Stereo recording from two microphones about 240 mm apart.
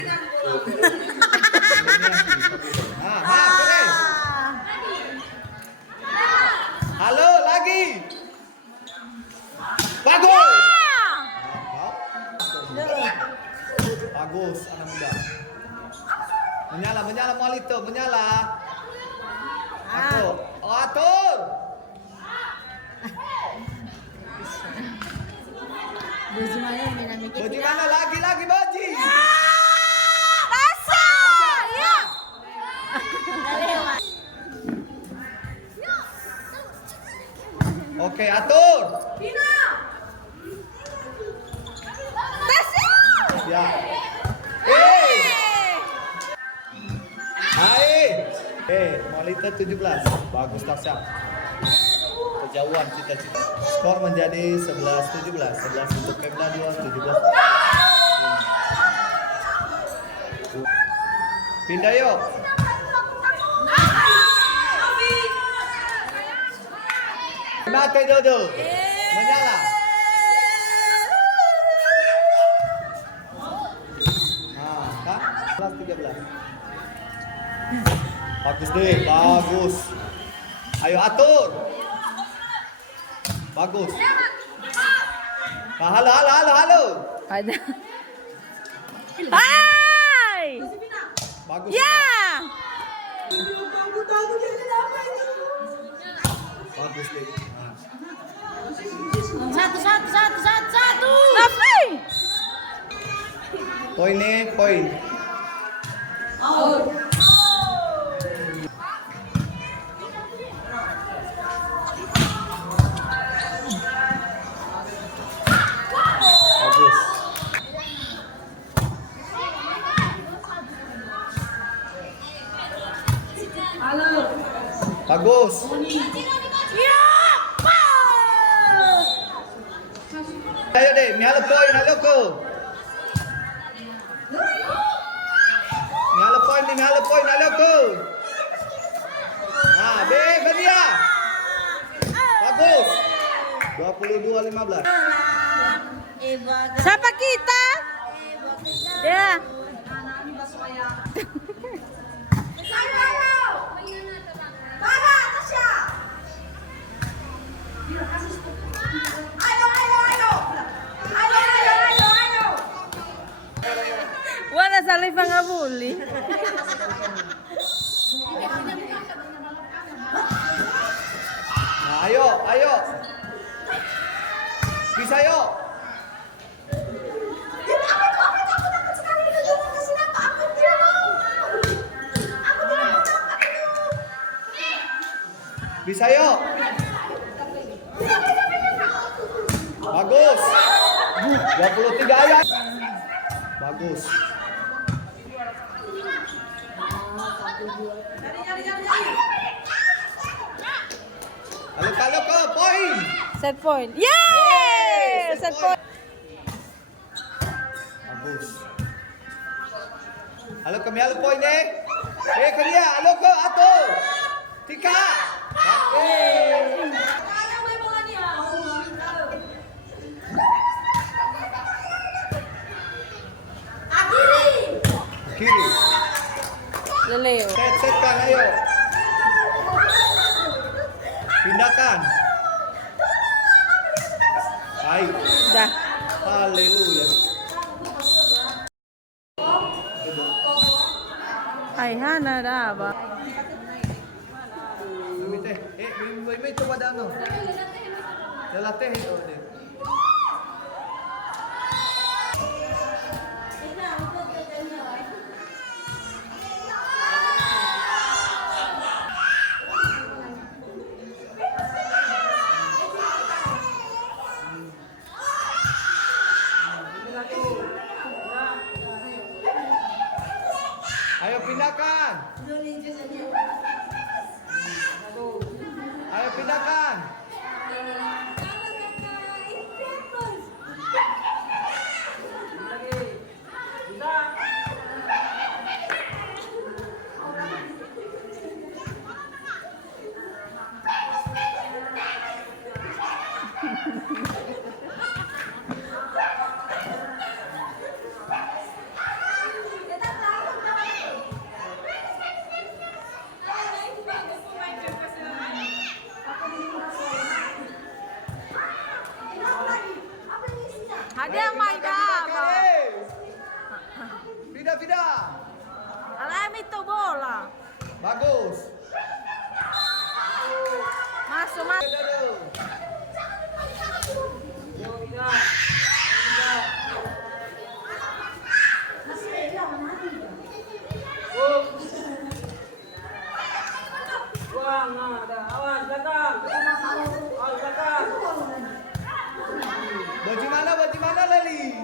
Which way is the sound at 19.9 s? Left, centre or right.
Centre.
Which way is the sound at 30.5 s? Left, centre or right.
Centre.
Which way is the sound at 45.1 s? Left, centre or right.
Right.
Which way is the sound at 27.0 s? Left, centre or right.
Centre.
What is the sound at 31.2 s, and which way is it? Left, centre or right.
Run, centre.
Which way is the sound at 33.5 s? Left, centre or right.
Centre.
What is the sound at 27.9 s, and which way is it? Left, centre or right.
Speech, left.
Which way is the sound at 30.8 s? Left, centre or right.
Centre.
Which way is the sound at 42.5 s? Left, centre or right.
Right.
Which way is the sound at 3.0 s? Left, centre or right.
Left.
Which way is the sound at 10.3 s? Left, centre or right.
Centre.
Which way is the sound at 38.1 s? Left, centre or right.
Left.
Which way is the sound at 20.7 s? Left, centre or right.
Left.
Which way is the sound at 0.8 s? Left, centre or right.
Centre.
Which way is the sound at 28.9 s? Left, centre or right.
Centre.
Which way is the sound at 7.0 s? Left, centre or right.
Left.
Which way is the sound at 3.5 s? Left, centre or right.
Centre.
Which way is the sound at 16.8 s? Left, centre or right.
Left.